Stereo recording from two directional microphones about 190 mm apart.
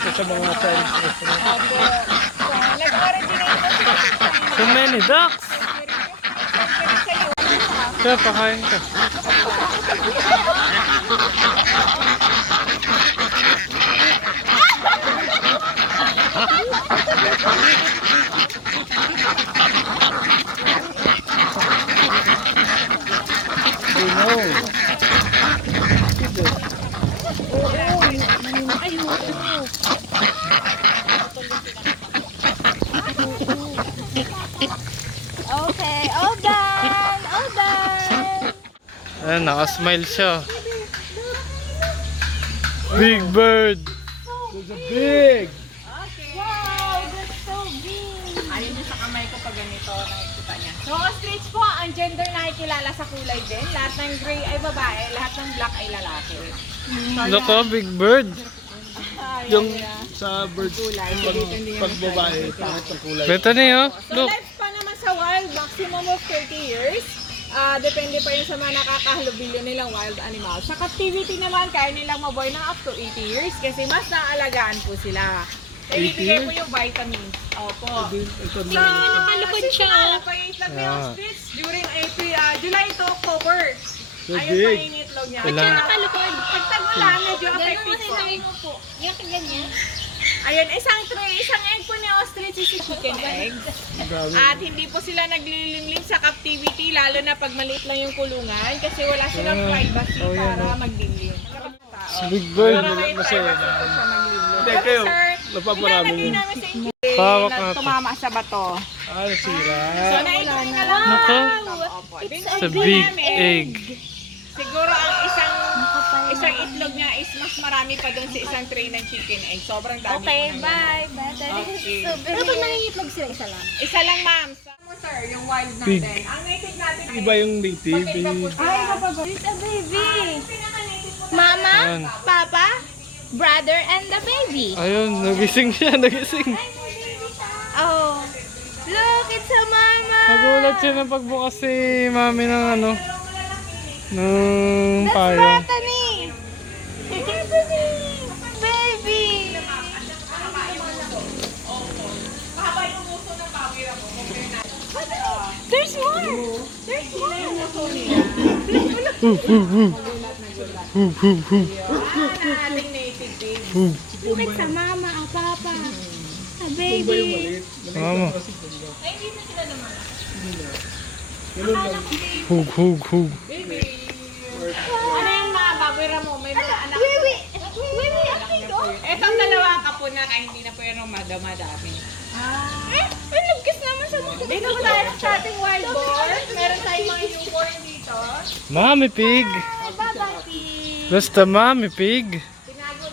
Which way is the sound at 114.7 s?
35° right (ahead or behind).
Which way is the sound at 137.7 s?
45° left (ahead or behind).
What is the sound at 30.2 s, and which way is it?
Goose, 50° right (ahead or behind).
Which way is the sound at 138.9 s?
45° left (ahead or behind).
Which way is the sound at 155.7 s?
10° right (ahead or behind).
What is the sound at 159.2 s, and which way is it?
Speech, 25° right (ahead or behind).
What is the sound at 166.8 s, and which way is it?
Speech, 55° right (ahead or behind).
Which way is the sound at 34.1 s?
45° right (ahead or behind).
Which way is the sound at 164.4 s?
50° right (ahead or behind).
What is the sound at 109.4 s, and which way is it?
Speech, 50° right (ahead or behind).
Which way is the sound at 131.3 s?
50° left (ahead or behind).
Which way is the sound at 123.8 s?
30° right (ahead or behind).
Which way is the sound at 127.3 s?
60° right (ahead or behind).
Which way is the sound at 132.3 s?
55° left (ahead or behind).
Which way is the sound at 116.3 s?
30° right (ahead or behind).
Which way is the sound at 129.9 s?
50° left (ahead or behind).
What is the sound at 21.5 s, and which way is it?
Duck, 50° right (ahead or behind).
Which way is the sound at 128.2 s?
30° left (ahead or behind).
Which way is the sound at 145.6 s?
30° right (ahead or behind).